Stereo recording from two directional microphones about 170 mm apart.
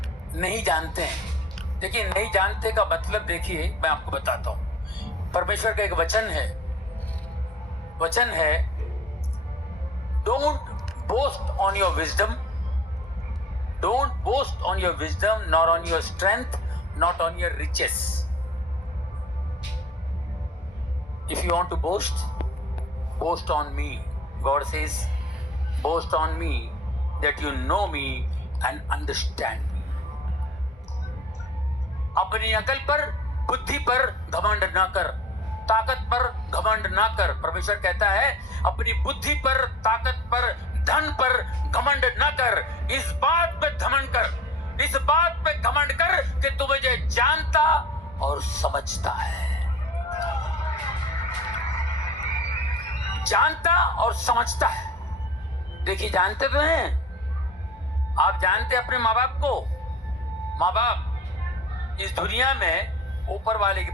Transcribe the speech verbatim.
नहीं जानते हैं। देखिए, नहीं जानते का मतलब देखिए, मैं आपको बताता हूं। परमेश्वर का एक वचन है, वचन है, don't boast on your wisdom, don't boast on your wisdom not on your strength, not on your riches. If you want to boast, boast on me. God says, boast on me that you know me and understand me. अपनी अकल पर, बुद्धि पर घमंड ना कर, ताकत पर घमंड ना कर। परमेश्वर कहता है, अपनी बुद्धि पर, ताकत पर, धन पर घमंड ना कर। इस बात पे घमंड कर, इस बात पे घमंड कर कि तू मुझे जानता और समझता है, जानता और समझता है। देखिए, जानते तो हैं आप, जानते अपने माँ बाप को। माँ बाप इस दुनिया में ऊपर वाले की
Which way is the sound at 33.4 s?
15° left (ahead or behind).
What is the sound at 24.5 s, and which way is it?
A man's voice, 35° left (ahead or behind).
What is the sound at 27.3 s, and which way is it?
A man's voice, 20° left (ahead or behind).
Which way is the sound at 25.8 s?
15° left (ahead or behind).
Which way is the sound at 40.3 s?
15° left (ahead or behind).